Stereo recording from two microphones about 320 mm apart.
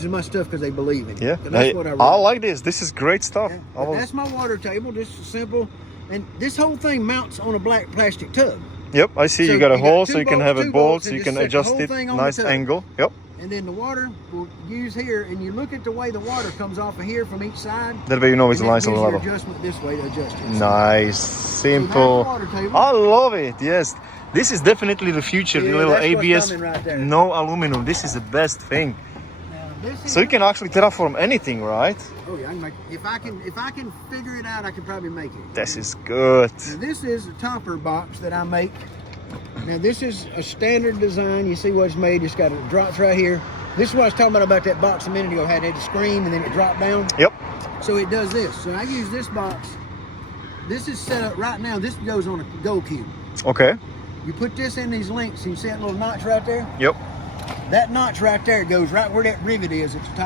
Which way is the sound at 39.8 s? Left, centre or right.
Left.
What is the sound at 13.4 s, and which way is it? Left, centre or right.
Speech, left.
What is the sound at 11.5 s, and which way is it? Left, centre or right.
Speech, centre.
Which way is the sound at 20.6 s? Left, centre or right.
Centre.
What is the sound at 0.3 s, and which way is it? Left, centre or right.
Speech, centre.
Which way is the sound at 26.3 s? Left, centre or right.
Left.